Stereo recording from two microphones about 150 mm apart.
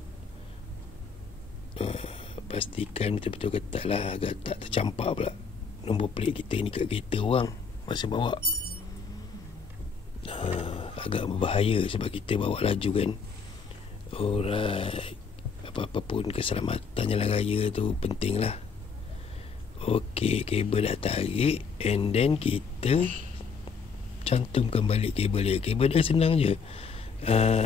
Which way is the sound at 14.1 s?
40° left (ahead or behind).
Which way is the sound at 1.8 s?
40° left (ahead or behind).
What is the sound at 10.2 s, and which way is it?
Speech, 35° left (ahead or behind).